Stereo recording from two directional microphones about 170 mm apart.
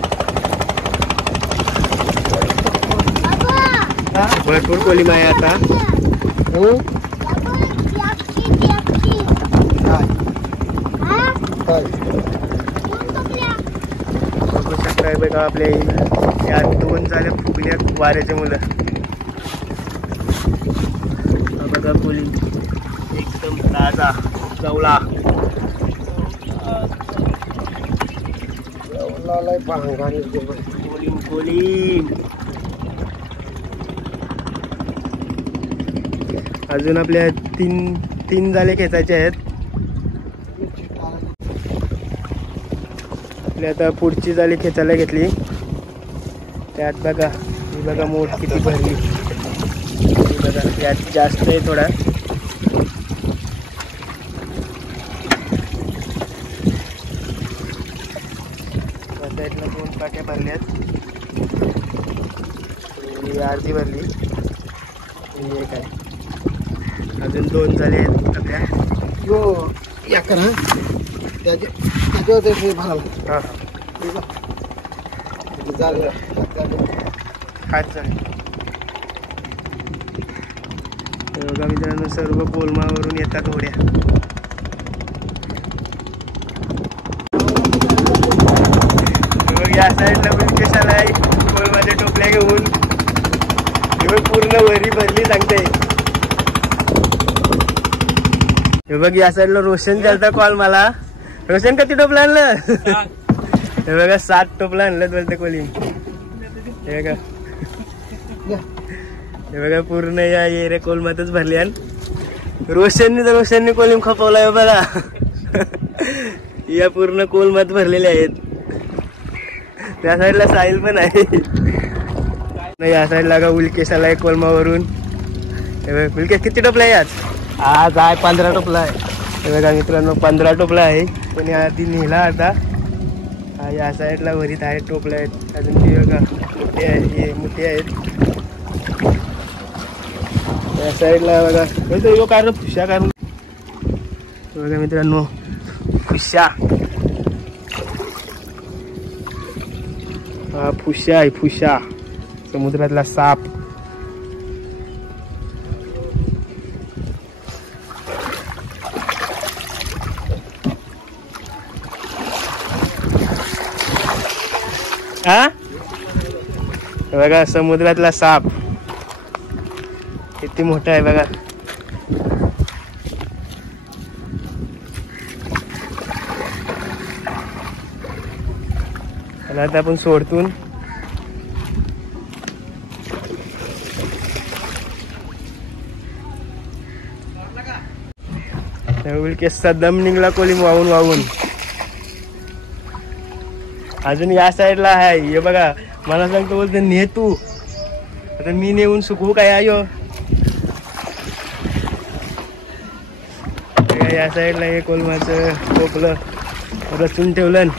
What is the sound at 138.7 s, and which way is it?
Boat, 10° left (ahead or behind).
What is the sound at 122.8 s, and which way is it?
Speech, 10° right (ahead or behind).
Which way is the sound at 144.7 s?
10° right (ahead or behind).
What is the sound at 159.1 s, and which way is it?
Water, 5° right (ahead or behind).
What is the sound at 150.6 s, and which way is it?
Speech, 10° right (ahead or behind).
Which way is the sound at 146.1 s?
15° right (ahead or behind).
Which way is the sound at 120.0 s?
10° right (ahead or behind).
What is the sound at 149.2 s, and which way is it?
Water, 35° left (ahead or behind).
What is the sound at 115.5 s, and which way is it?
Speech, 15° right (ahead or behind).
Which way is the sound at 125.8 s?
10° right (ahead or behind).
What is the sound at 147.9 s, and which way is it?
Trickle, 15° left (ahead or behind).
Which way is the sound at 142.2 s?
10° right (ahead or behind).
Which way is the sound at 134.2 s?
10° right (ahead or behind).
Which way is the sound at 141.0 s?
10° right (ahead or behind).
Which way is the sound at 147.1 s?
Centre (ahead or behind).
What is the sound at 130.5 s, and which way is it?
Speech, 5° right (ahead or behind).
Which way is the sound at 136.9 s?
5° right (ahead or behind).